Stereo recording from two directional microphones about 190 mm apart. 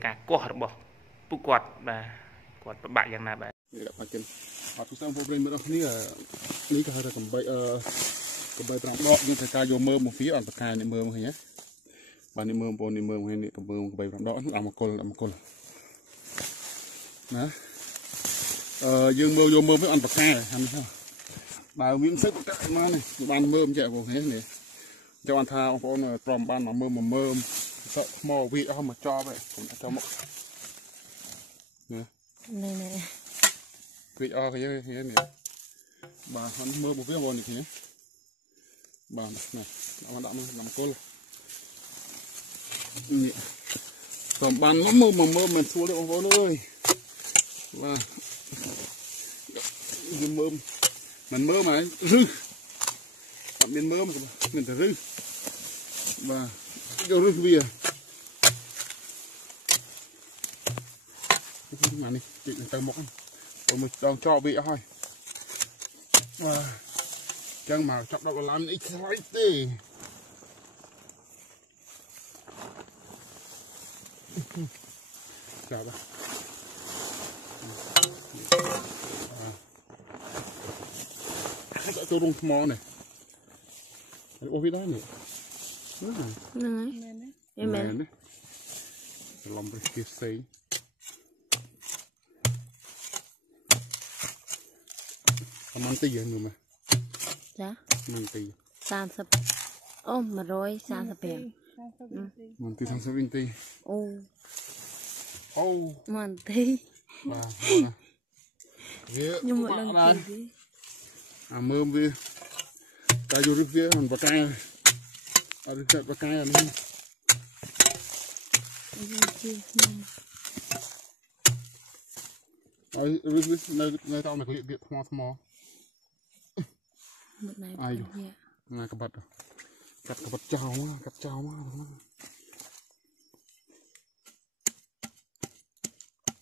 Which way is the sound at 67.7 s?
60° left (ahead or behind).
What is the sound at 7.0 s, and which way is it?
Speech, 90° left.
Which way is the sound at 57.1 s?
55° left (ahead or behind).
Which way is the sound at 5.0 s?
60° left (ahead or behind).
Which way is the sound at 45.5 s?
45° left (ahead or behind).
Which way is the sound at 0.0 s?
10° left (ahead or behind).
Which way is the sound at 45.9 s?
25° left (ahead or behind).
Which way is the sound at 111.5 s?
60° left (ahead or behind).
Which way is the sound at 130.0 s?
40° left (ahead or behind).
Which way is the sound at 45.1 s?
55° left (ahead or behind).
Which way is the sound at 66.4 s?
90° left.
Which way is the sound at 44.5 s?
85° left.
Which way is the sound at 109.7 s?
45° left (ahead or behind).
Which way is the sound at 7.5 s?
75° left (ahead or behind).